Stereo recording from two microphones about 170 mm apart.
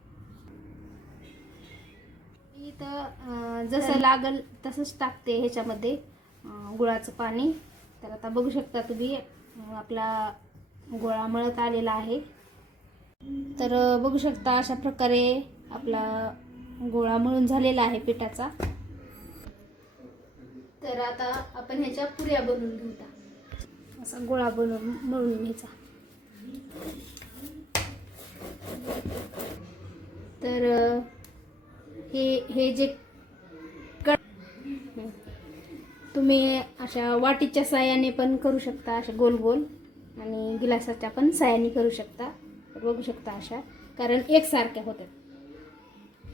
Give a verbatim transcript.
इथं जसं लागल तसंच टाकते ह्याच्यामध्ये गुळाचं पाणी. तर आता बघू शकता तुम्ही आपला गोळा मळत आलेला आहे. तर बघू शकता अशा प्रकारे आपला गोळा मळून झालेला आहे पिठाचा. तर आता आपण ह्याच्या पुऱ्या बनवून घेऊया. असा गोळा बनवून मळून घ्यायचा. तर हे हे जे कट तुम्ही अशा वाटीच्या साह्याने पण करू शकता, अशा गोल गोल, आणि गिलासाच्या पण साह्याने करू शकता. बघू शकता अशा, कारण एकसारख्या होतात.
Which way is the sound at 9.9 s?
25° right (ahead or behind).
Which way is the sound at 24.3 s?
15° right (ahead or behind).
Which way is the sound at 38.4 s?
15° left (ahead or behind).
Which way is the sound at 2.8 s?
20° right (ahead or behind).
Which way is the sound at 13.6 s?
35° right (ahead or behind).